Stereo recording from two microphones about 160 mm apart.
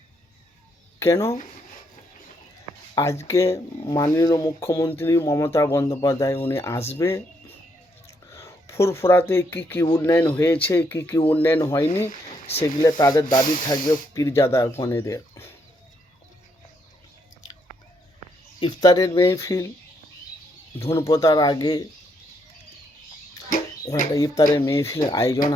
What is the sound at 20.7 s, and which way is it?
Speech, 15° left (ahead or behind).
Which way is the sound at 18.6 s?
25° left (ahead or behind).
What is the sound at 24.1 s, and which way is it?
Speech, 20° left (ahead or behind).